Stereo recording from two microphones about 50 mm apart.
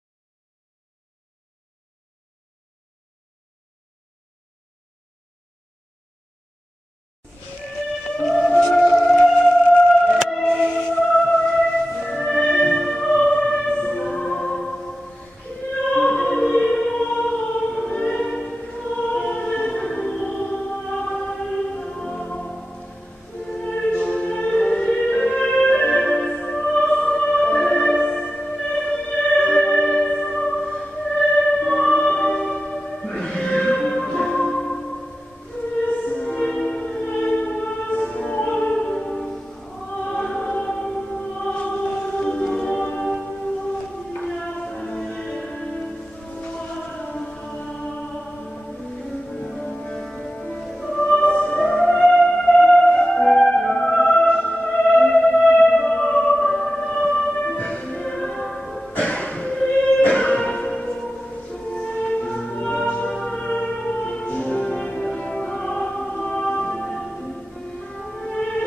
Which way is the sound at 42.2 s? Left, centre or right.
Centre.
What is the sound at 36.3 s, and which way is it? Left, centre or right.
Music, centre.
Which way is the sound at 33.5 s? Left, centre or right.
Centre.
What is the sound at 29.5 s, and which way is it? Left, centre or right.
Music, centre.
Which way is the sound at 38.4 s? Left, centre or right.
Centre.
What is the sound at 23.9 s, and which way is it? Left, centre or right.
Music, left.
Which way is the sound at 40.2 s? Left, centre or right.
Centre.